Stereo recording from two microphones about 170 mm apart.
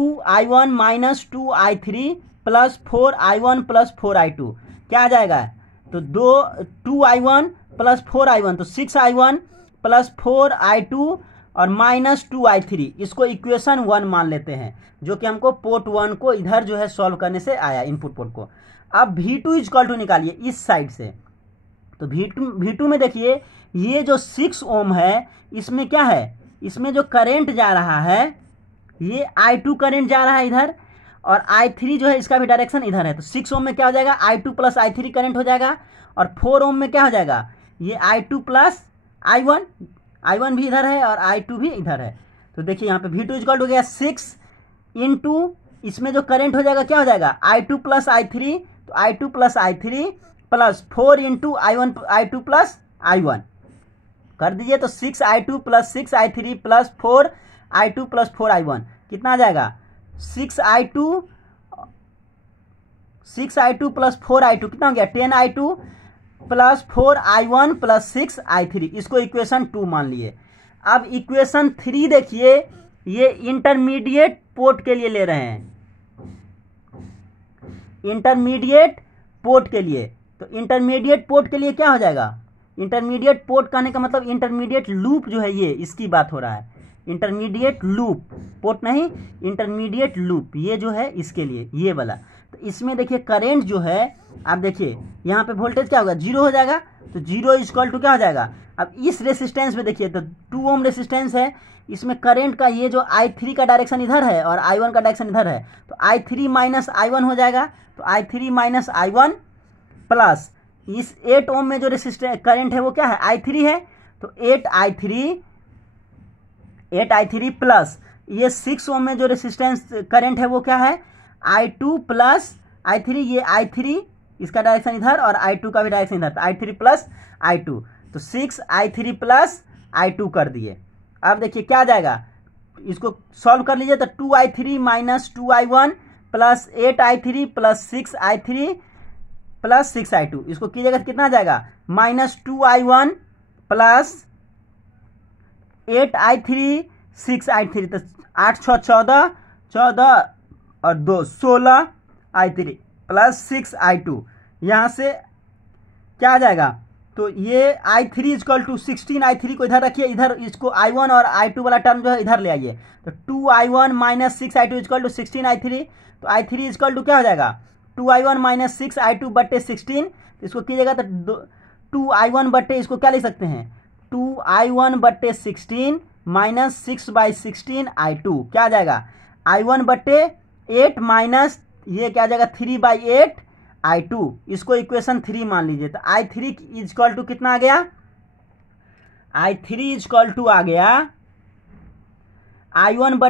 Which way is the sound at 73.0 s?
Centre (ahead or behind).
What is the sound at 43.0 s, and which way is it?
Speech, 25° left (ahead or behind).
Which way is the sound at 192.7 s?
30° left (ahead or behind).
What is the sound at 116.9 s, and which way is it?
A woman's voice, 15° left (ahead or behind).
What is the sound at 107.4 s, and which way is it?
A woman's voice, 20° left (ahead or behind).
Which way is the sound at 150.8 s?
20° left (ahead or behind).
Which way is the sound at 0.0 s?
35° left (ahead or behind).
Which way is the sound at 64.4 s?
25° left (ahead or behind).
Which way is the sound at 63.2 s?
25° left (ahead or behind).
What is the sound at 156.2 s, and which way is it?
Speech, 20° left (ahead or behind).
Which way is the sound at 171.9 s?
25° left (ahead or behind).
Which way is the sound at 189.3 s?
35° left (ahead or behind).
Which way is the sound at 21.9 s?
25° left (ahead or behind).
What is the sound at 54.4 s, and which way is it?
Speech, 20° left (ahead or behind).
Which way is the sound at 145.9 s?
20° left (ahead or behind).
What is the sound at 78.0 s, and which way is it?
A woman's voice, 20° left (ahead or behind).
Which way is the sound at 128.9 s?
15° left (ahead or behind).